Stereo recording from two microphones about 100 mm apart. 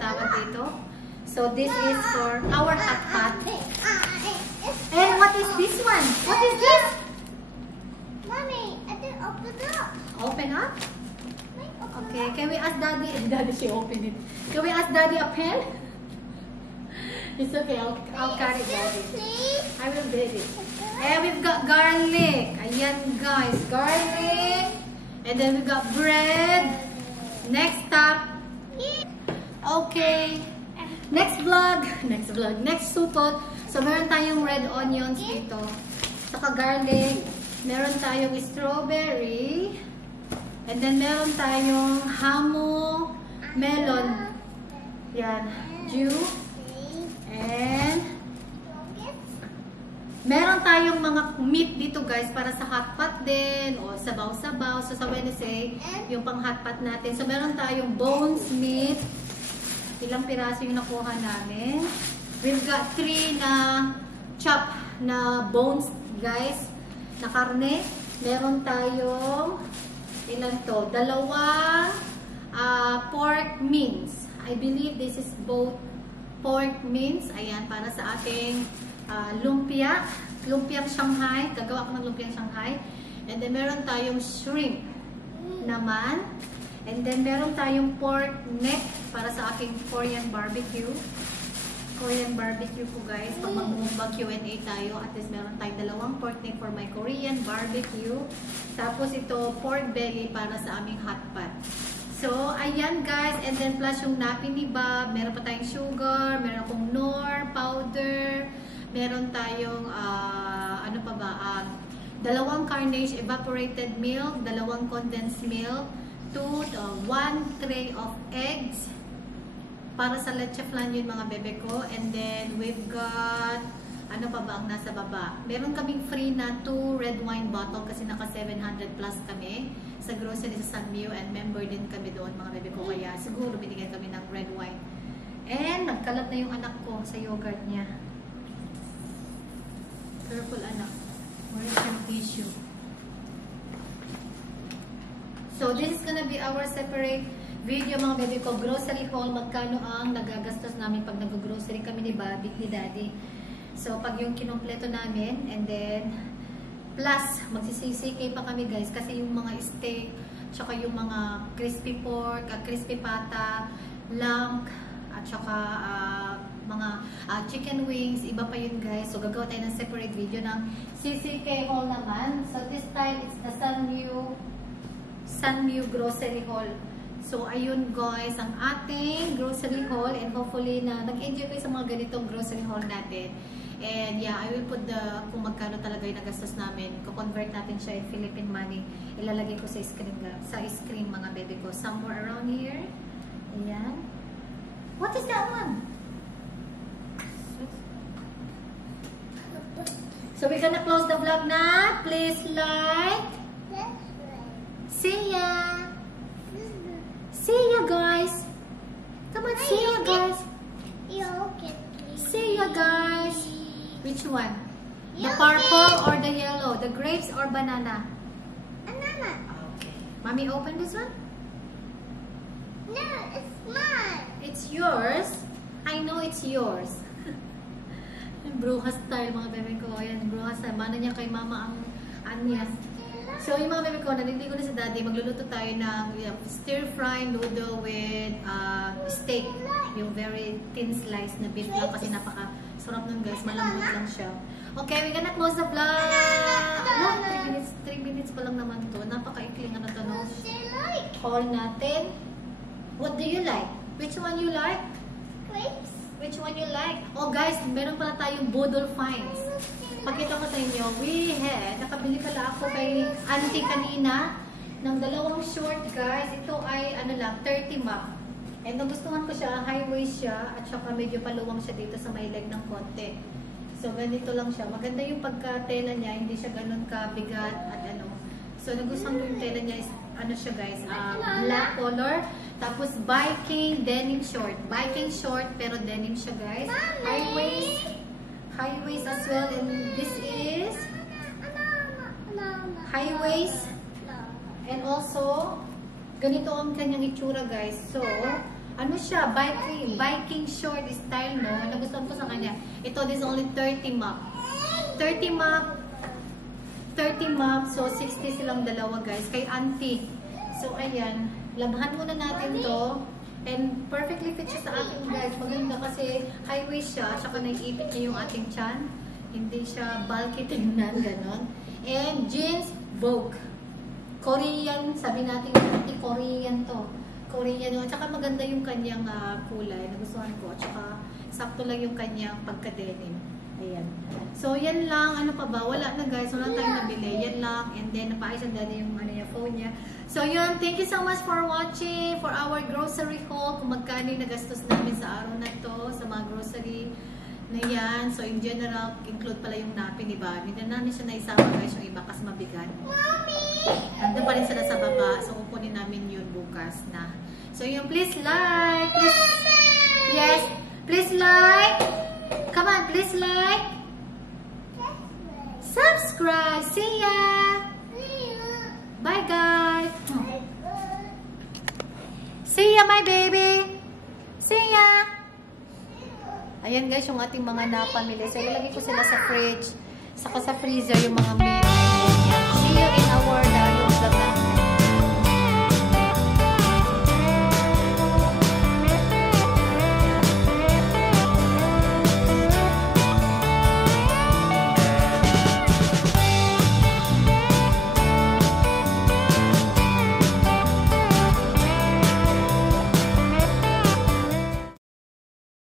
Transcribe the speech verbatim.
tawag dito. So this is for our hot pot. And what is this one? What is this? Mommy, I didn't open up. Open up? Okay, can we ask Daddy? Daddy, she opened it. Can we ask Daddy a pen? It's okay, I'll, I'll carry Daddy. I will get it. And we've got garlic. Ayan guys, garlic. And then we've got bread. Next up. Okay. Next vlog. Next vlog. Next supot. So meron tayong red onions dito. Saka garlic. Meron tayong strawberry. And then meron tayong hamo, melon. Yan. Juice. And meron tayong mga meat dito guys para sa hot pot din o sabaw-sabaw. So sa Wednesday, yung pang hot pot natin. So meron tayong bones meat. Ilang piraso yung nakuha namin. We've got three na chop na bones guys na karne. Meron tayong ilan to? Dalawa uh, pork mince. I believe this is both pork mince. Ayan, para sa ating uh, lumpia. Lumpiang Shanghai. Gagawa ko ng lumpiang Shanghai. And then meron tayong shrimp naman. And then meron tayong pork neck para sa aking Korean barbecue. Korean barbecue po guys. Pag mag-mukbang Q and A tayo, at least meron tayong dalawang pork neck for my Korean barbecue. Tapos ito, pork belly para sa aming hot pot. So, ayan guys. And then plus yung napin ni Bob. Meron pa tayong sugar. Meron akong nor powder. Meron tayong, uh, ano pa ba? Uh, dalawang Carnage evaporated milk. Dalawang condensed milk. Two, uh, one tray of eggs. Para sa leche flan yun mga bebe ko. And then we've got, ano pa ba ang nasa baba? Meron kaming free na two red wine bottle kasi naka seven hundred plus kami sa grocery sa Sanmio and member din kami doon mga bebe ko. Kaya siguro binigyan kami ng red wine. And nagkalat na yung anak ko sa yogurt niya. Careful anak. Where is your tissue? So this is gonna be our separate video mga bebe ko. Grocery haul. Magkano ang nagagastos namin pag nag-grocery kami ni Bobby, ni Daddy. So, pag yung kinompleto namin, and then, plus, magsisisikay pa kami guys, kasi yung mga steak, tsaka yung mga crispy pork, uh, crispy pata, lamb, at tsaka uh, mga uh, chicken wings, iba pa yun guys. So, gagawa tayo ng separate video ng C C K haul naman. So, this time, it's the Sanmio, Sanmio grocery haul. So, ayun guys, ang ating grocery haul, and hopefully na nag-enjoy kayo sa mga ganitong grocery haul natin. And yeah, I will put the, kung magkano talaga yung nagastos namin, ko-convert natin siya in Philippine money. Ilalagay ko sa screen, sa screen mga baby ko. Somewhere around here. Ayan. What is that one? So we're gonna close the vlog na. Please like. See ya. See ya guys. Come on, see ya guys. See ya guys. Which one? The purple or the yellow? The grapes or banana? Another. Okay. Mommy, open this one? No, it's mine. It's yours? I know it's yours. Brujas style mga bebe ko. Ayan, brujas style. Mana niya kay mama ang anya. So, yung mga bebe ko, naliligo na sa daddy. Magluluto tayo ng stir-fry noodle with uh, steak. Yung very thin slice na beef lang kasi napaka-sarap nun guys. Malambot lang siya. Okay, we're gonna close the vlog. No, three minutes. three minutes pa lang naman to. Napaka-ikling ano to, no? Haul natin. What do you like? Which one you like? Grapes. Which one you like? Oh guys, meron pala tayong Bodol finds. Pakita ko sa inyo. We had, nakabili pala ako kay auntie kanina ng dalawang short guys. Ito ay ano lang, thirty ma. And nagustuhan ko siya, high waist siya at saka medyo paluwang siya dito sa may leg ng konti. So ganito lang siya. Maganda yung pagka-tela niya, hindi siya ganun kabigat at ano. So nagustuhan ko yung tela niya is ano siya guys, uh, black color. Tapos biking denim short. Biking short pero denim siya guys. Mommy. High waist. High waist as well. And this is high waist. And also ganito ang kanyang itsura guys. So ano siya, biking, biking short style no. Nagustuhan ko sa kanya. Ito this is only thirty map. thirty map. thirty map. So sixty silang dalawa guys. Kay auntie. So ayan. Labhan muna natin to. And perfectly fit siya sa akin guys. Maganda kasi high waist siya. Tsaka nag-ipit niya yung ating chan. Hindi siya bulky tingnan. Ganon. And jeans, Vogue. Korean. Sabi natin, Korean to. Korean yun. Tsaka maganda yung kanyang uh, kulay. Nagustuhan ko. Tsaka sakto lang yung kanyang pagka-denim. Ayan. So, yan lang. Ano pa ba? Wala na guys. Wala tayong nabili. Yan lang. And then, napaayos ang dati yung ano, yung phone niya. So, yun. Thank you so much for watching. For our grocery haul. Kung magkano yung nagastos namin sa araw na to. Sa mga grocery na yan. So, in general, include pala yung napin, diba? Hindi na namin siya naisama guys yung iba kasi mabigat. Mommy! Nandun pa rin sila sa baba. So, kukunin namin yun bukas na. So, yun. Please like. Please, yes. Please like. Come on, please like, subscribe. See ya. Bye, guys. See ya, my baby. See ya. Ayan, guys, yung ating mga napamili. So, ilagay ko sila sa fridge. Saka sa freezer yung mga milk. See you in our dalong vlog.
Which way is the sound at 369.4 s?
15° right (ahead or behind).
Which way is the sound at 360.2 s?
15° right (ahead or behind).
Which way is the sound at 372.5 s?
5° right (ahead or behind).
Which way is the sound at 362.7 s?
15° right (ahead or behind).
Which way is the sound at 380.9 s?
Centre (ahead or behind).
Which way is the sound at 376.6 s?
15° left (ahead or behind).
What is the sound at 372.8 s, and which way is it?
Music, 15° left (ahead or behind).